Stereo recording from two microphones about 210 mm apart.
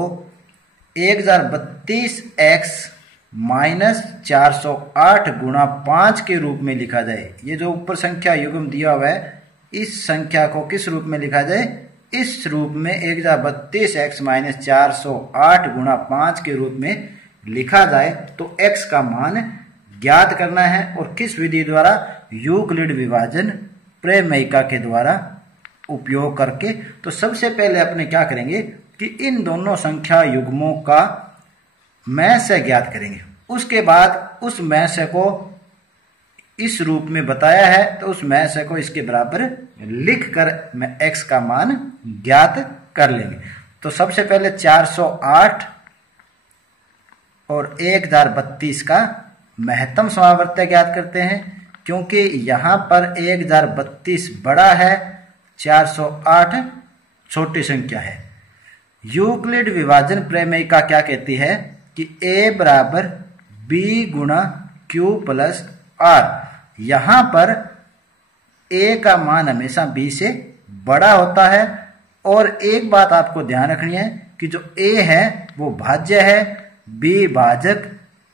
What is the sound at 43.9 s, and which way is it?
A man's voice, 10° right (ahead or behind).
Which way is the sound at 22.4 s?
15° right (ahead or behind).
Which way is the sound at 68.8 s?
10° right (ahead or behind).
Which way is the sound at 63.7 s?
15° right (ahead or behind).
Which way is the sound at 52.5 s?
15° right (ahead or behind).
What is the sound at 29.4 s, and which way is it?
A man's voice, 15° right (ahead or behind).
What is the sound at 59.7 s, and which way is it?
A man's voice, 15° right (ahead or behind).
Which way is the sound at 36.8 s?
15° right (ahead or behind).